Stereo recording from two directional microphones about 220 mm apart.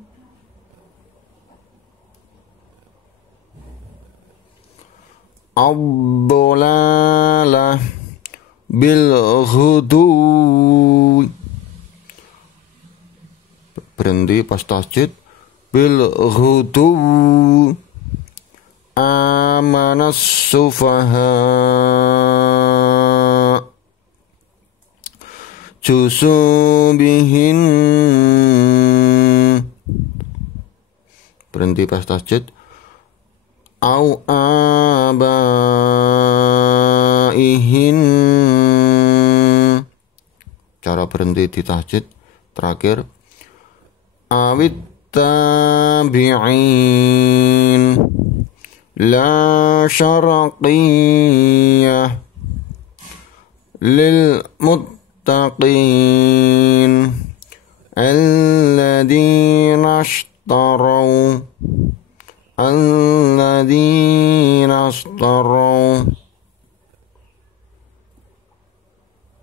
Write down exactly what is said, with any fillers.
ad-dalalah bil-ghuduwi. Berhenti pas tasjid. Bil-ghuduwi amanas sufaha. Jusubihin. Berhenti pas tasjid. Au abaihin. Cara berhenti di tahjid terakhir. Awit tabi'in la syarqiyah lil muttaqin alladhina ashtaraw alladhina ashtaraw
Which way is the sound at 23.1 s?
40° left (ahead or behind).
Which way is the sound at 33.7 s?
40° left (ahead or behind).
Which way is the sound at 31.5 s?
40° left (ahead or behind).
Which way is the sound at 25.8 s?
40° left (ahead or behind).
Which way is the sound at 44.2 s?
40° left (ahead or behind).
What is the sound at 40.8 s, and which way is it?
Speech, 40° left (ahead or behind).